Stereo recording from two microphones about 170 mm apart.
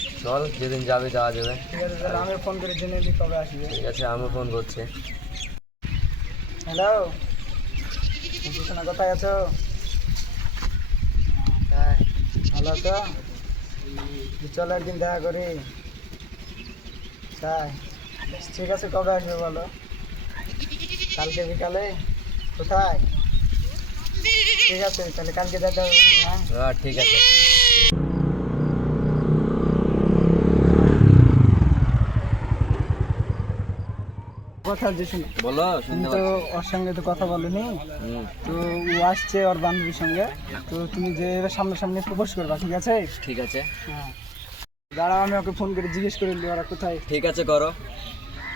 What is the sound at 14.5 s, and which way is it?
Speech, 25° left (ahead or behind).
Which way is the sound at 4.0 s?
15° left (ahead or behind).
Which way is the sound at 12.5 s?
60° left (ahead or behind).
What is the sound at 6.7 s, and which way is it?
Speech, 30° left (ahead or behind).